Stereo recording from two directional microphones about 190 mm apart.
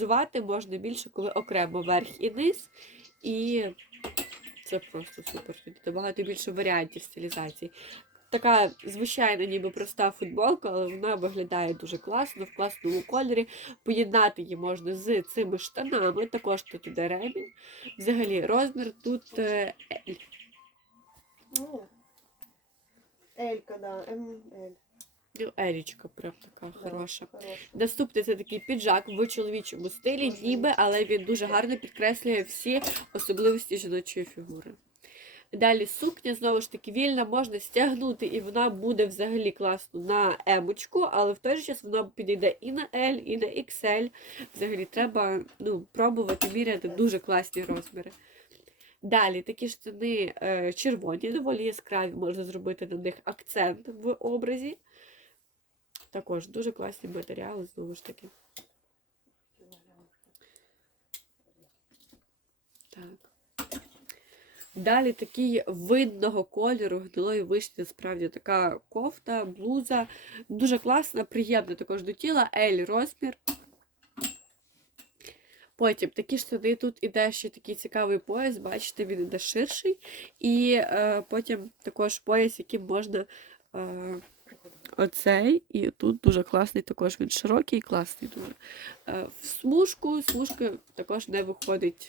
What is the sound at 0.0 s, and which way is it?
Speech, 35° right (ahead or behind).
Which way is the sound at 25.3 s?
45° right (ahead or behind).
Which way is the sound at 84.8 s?
70° right (ahead or behind).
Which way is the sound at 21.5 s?
35° right (ahead or behind).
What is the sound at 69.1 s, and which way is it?
Speech, 50° right (ahead or behind).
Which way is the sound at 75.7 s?
50° right (ahead or behind).